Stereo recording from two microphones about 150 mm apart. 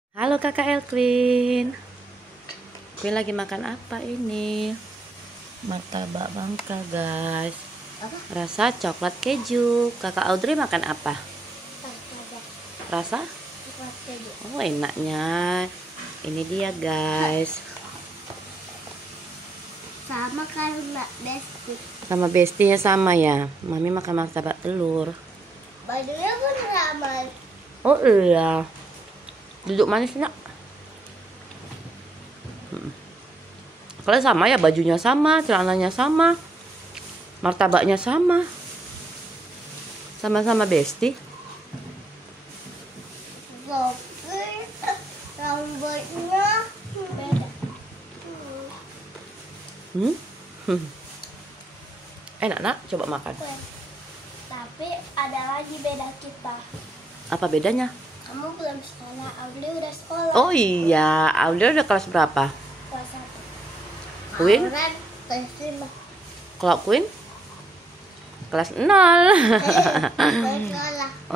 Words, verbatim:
Halo kakak Elvin. Elvin lagi makan apa ini? Martabak Bangka guys. Rasa coklat keju. Kakak Audrey makan apa? Rasa? Oh enaknya. Ini dia guys. Sama kan Mbak Besti. Sama Bestinya sama ya. Mami makan martabak telur. Bajunya pun sama. Oh iya. Duduk manis nak. Hmm. Kalau sama ya, bajunya sama, celananya sama, martabaknya sama, sama-sama Besti. Tapi rambutnya beda. Hmm? Hmm. Enak nak, coba makan. Tapi ada lagi beda kita. Apa bedanya? Kamu belum sekolah, Audrey udah sekolah. Oh iya, Audrey udah kelas berapa? Kelas satu. Queen? Kelas lima. Kalau Queen? Kelas nol.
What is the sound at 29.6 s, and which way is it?
A woman's voice, centre (ahead or behind).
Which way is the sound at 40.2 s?
Centre (ahead or behind).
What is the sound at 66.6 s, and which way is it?
A woman's voice, centre (ahead or behind).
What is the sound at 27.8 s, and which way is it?
Speech, 10° right (ahead or behind).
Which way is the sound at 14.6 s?
Centre (ahead or behind).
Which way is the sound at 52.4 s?
10° right (ahead or behind).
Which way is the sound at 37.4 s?
5° right (ahead or behind).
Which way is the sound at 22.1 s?
20° right (ahead or behind).